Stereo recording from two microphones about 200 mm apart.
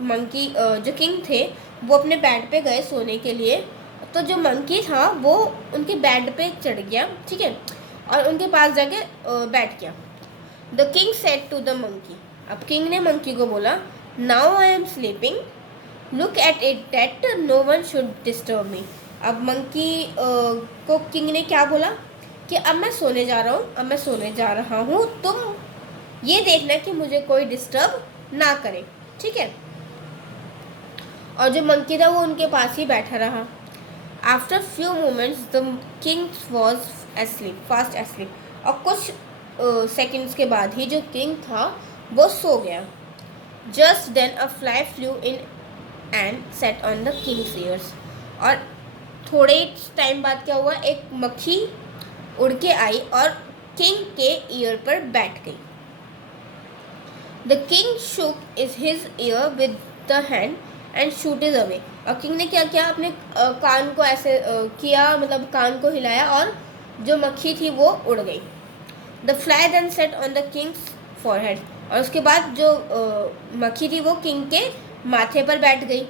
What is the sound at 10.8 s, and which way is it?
A woman's voice, 65° right (ahead or behind).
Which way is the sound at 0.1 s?
50° right (ahead or behind).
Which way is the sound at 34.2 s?
55° right (ahead or behind).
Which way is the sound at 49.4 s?
90° right.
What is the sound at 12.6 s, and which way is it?
A woman's voice, 50° right (ahead or behind).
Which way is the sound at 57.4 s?
55° right (ahead or behind).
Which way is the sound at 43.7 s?
60° right (ahead or behind).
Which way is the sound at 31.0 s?
50° right (ahead or behind).